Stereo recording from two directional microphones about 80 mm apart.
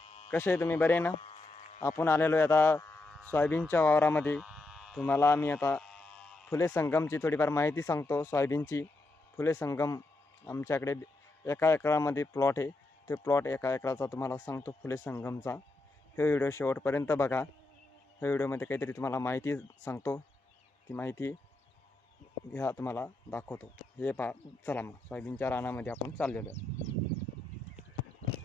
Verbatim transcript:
कसे तुम्ही बरे ना? आपण आलेलो आहे आता सोयाबीनच्या वावरामध्ये. तुम्हाला मी आता फुले संगमची थोडीफार माहिती सांगतो. सोयाबीनची फुले संगम आमच्याकडे एका एकरामध्ये प्लॉट आहे. ते प्लॉट एका एकराचा तुम्हाला सांगतो फुले संगमचा. हे व्हिडिओ शेवटपर्यंत बघा. ह्या व्हिडिओमध्ये काहीतरी तुम्हाला माहिती सांगतो, ती माहिती घ्या, तुम्हाला दाखवतो. हे पहा, चला मग सोयाबीनच्या रानामध्ये आपण चाललेलो आहे.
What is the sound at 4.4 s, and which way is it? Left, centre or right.
Electric shaver, centre.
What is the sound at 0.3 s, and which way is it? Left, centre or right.
Speech, left.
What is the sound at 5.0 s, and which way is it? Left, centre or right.
Speech, left.